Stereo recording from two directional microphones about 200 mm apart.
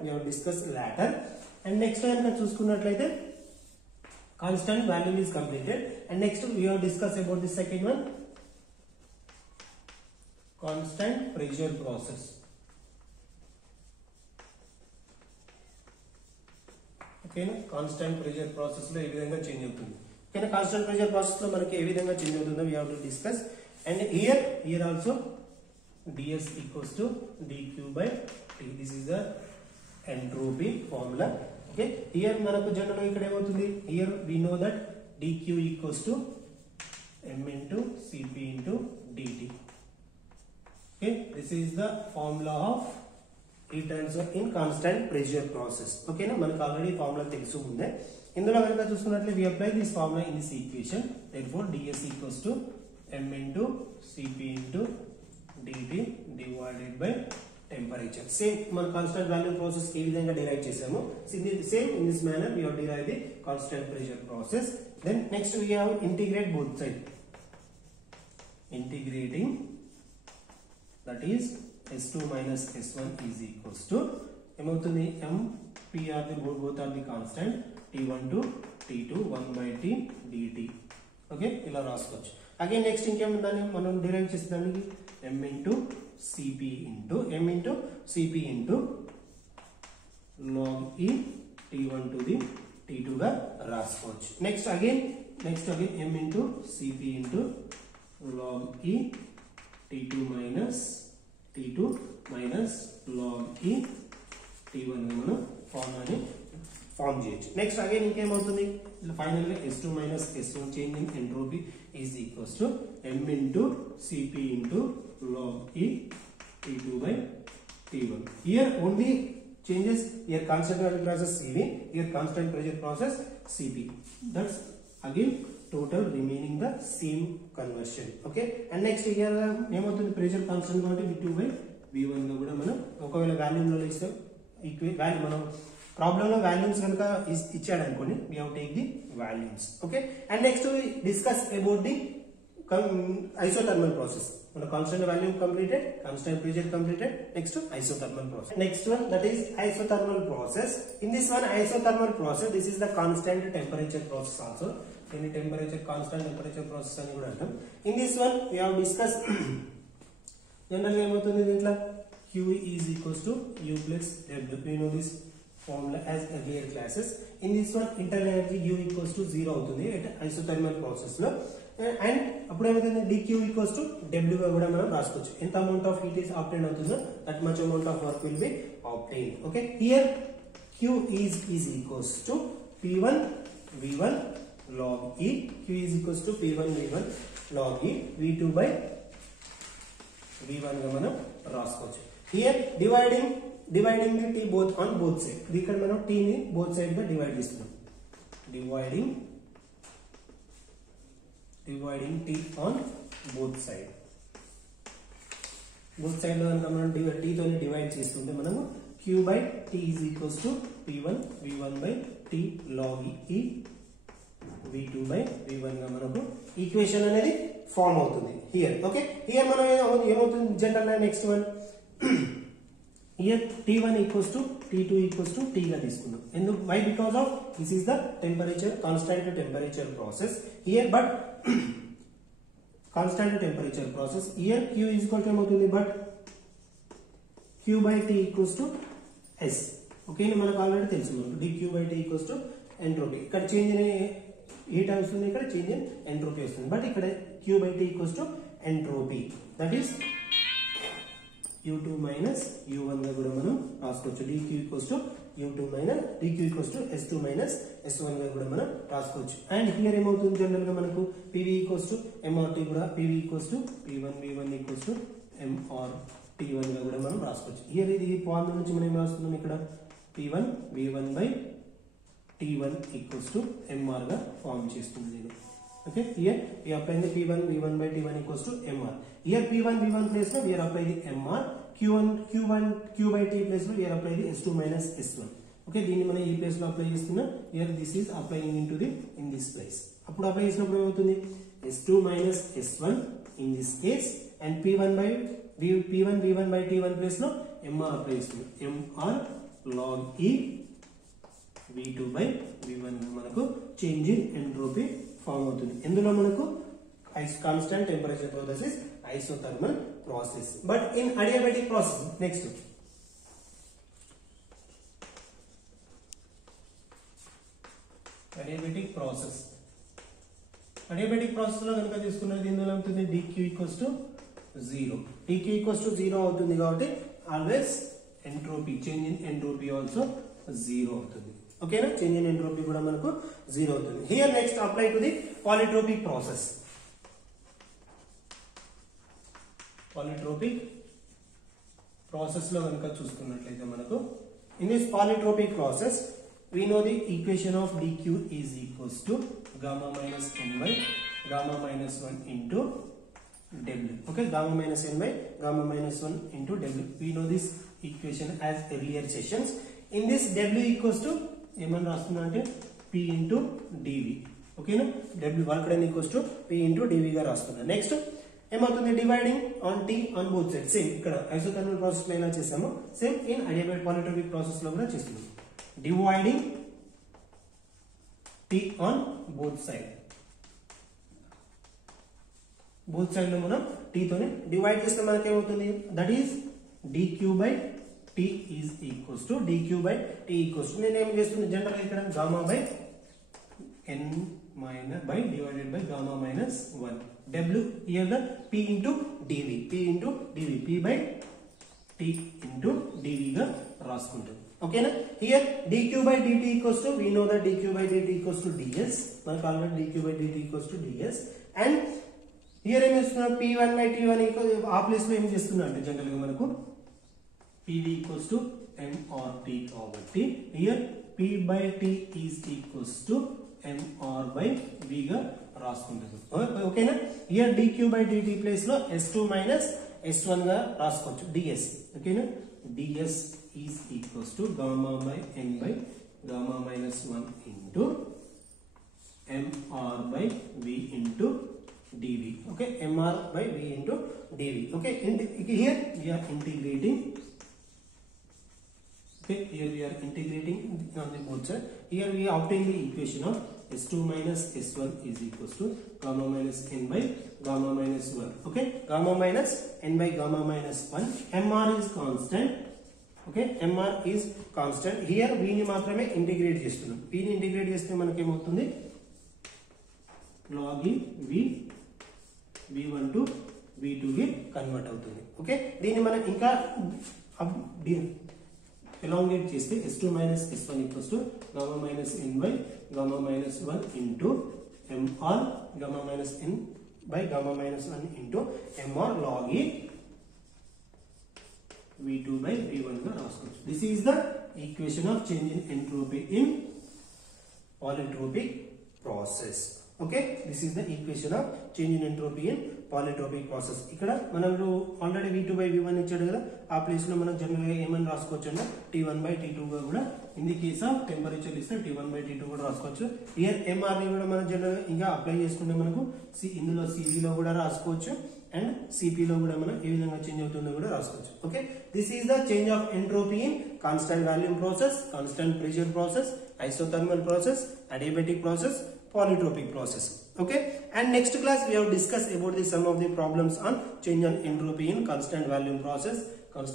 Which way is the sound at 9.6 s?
Centre (ahead or behind).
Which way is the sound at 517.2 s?
Centre (ahead or behind).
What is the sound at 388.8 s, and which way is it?
Speech, centre (ahead or behind).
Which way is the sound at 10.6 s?
Centre (ahead or behind).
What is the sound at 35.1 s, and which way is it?
A man's voice, centre (ahead or behind).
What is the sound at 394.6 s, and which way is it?
Speech, centre (ahead or behind).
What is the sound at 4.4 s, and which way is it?
A man's voice, 10° left (ahead or behind).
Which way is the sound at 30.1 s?
Centre (ahead or behind).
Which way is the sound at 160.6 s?
15° left (ahead or behind).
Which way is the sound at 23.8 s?
Centre (ahead or behind).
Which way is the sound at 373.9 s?
Centre (ahead or behind).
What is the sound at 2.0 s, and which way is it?
A man's voice, 5° left (ahead or behind).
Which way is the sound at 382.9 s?
Centre (ahead or behind).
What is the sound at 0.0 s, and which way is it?
A man's voice, 15° left (ahead or behind).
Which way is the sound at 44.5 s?
5° left (ahead or behind).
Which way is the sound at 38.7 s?
Centre (ahead or behind).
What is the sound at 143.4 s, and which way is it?
A woman's voice, 10° left (ahead or behind).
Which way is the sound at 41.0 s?
Centre (ahead or behind).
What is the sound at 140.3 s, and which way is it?
A woman's voice, 10° left (ahead or behind).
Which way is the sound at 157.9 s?
15° left (ahead or behind).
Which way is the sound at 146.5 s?
5° left (ahead or behind).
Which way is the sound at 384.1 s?
15° left (ahead or behind).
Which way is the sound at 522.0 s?
10° left (ahead or behind).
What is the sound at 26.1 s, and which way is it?
A man's voice, centre (ahead or behind).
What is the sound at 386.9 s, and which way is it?
Speech, centre (ahead or behind).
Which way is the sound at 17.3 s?
Centre (ahead or behind).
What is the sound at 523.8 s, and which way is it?
A man's voice, 15° left (ahead or behind).